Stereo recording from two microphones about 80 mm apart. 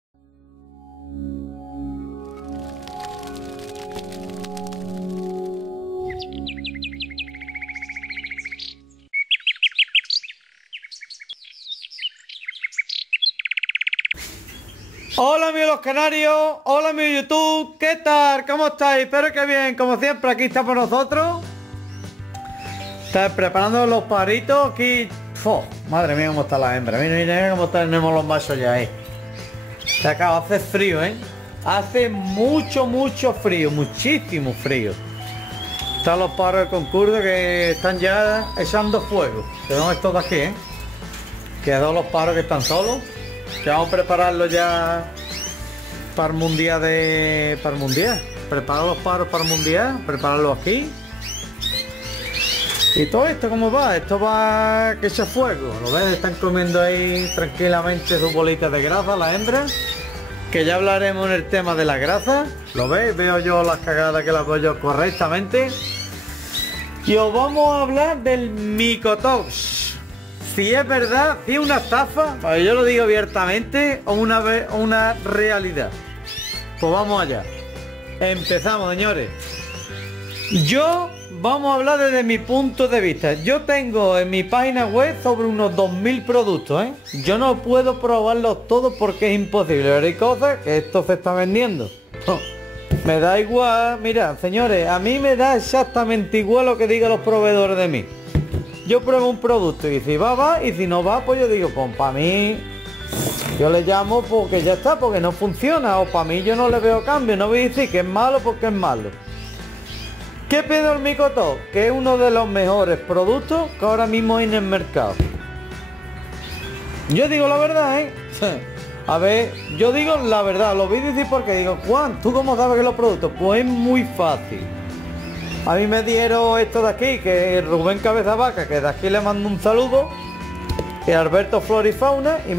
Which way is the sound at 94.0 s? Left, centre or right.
Centre.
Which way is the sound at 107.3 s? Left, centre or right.
Centre.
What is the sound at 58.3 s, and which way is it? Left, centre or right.
Speech, left.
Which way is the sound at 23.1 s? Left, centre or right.
Centre.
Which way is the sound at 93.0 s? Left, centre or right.
Left.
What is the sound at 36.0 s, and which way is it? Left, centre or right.
Speech, centre.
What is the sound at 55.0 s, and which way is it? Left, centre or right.
Speech, left.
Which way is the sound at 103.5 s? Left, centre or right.
Left.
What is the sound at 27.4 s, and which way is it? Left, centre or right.
Speech, centre.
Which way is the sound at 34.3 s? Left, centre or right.
Centre.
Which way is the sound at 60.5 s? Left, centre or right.
Centre.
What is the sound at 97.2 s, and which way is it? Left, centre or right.
Speech, left.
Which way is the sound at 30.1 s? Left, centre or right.
Centre.